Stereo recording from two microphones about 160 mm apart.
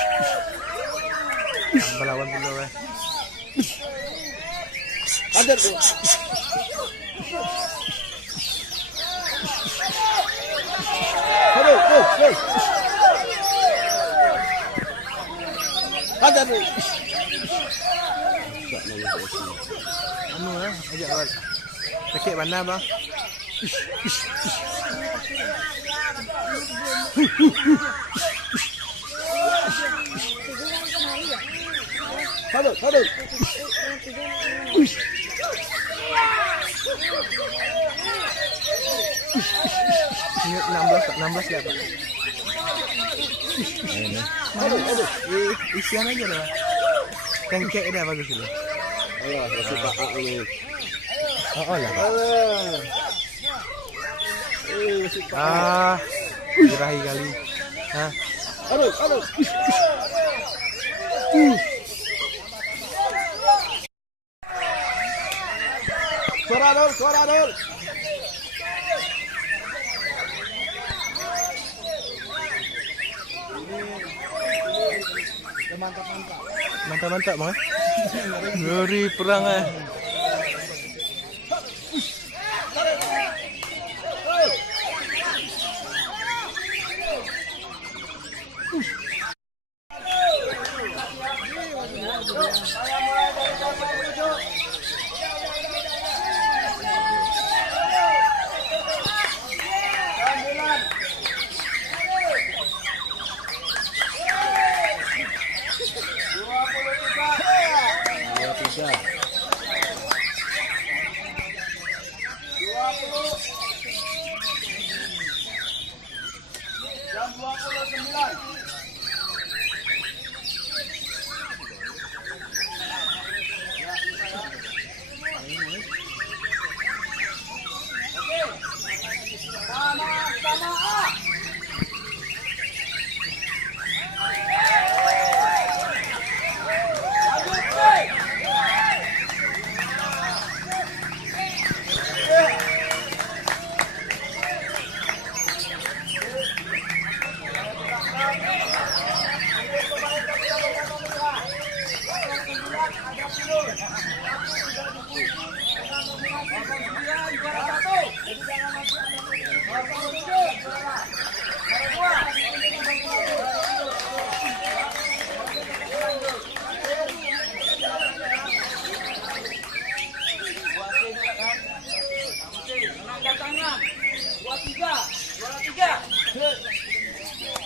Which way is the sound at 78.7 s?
5° right (ahead or behind).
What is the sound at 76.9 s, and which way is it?
Speech, 5° right (ahead or behind).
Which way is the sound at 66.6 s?
55° left (ahead or behind).